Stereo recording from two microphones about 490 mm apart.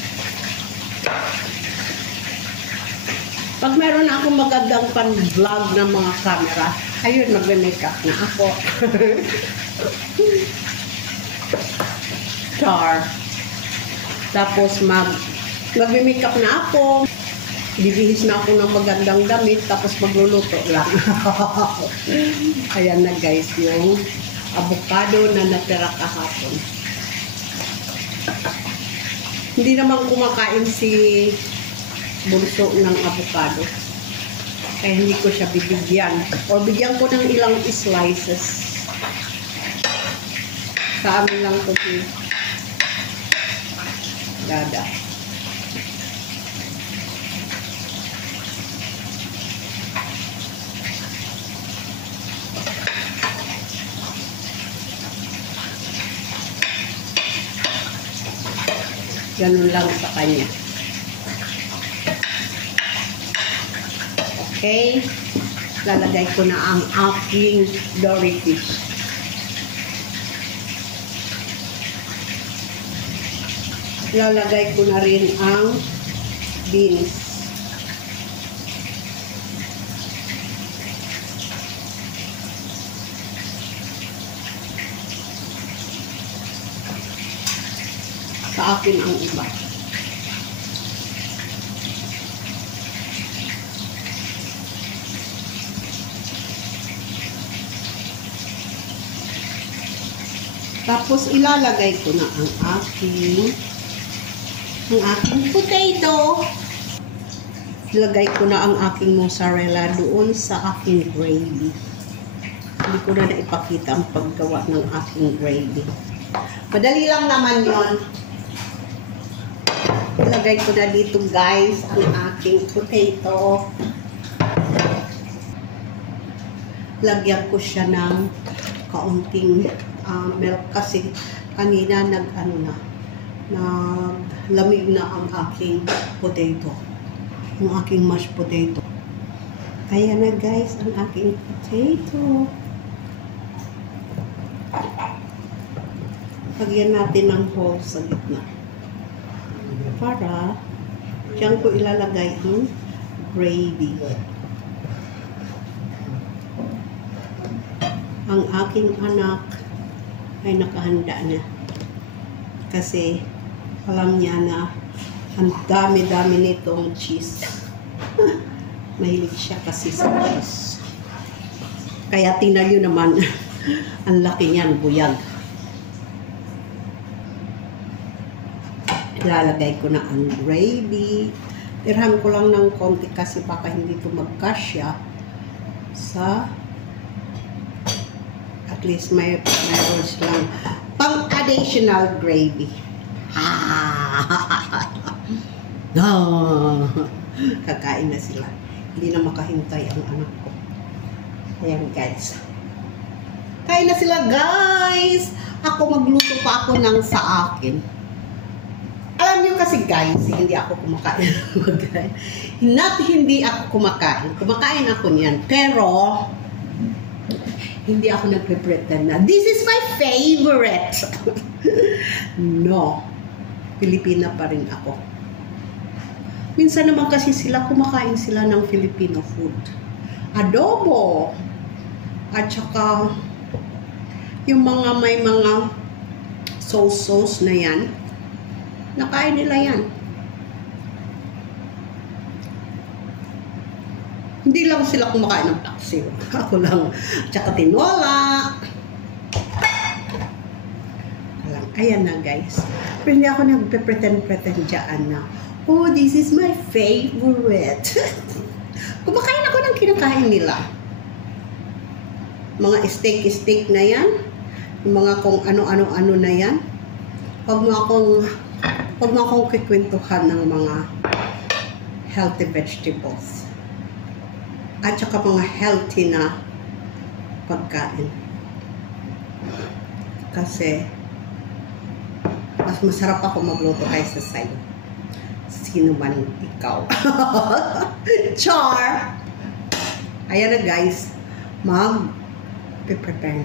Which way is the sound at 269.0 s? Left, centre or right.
Right.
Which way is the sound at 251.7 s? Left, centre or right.
Right.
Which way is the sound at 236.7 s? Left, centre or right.
Right.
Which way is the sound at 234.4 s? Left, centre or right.
Right.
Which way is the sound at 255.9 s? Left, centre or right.
Right.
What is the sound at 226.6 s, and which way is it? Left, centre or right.
A man's voice, right.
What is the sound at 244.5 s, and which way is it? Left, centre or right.
A man's voice, right.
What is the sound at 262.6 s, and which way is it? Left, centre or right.
Speech, right.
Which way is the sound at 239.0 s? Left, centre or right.
Right.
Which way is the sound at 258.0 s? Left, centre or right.
Right.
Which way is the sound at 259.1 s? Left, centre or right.
Right.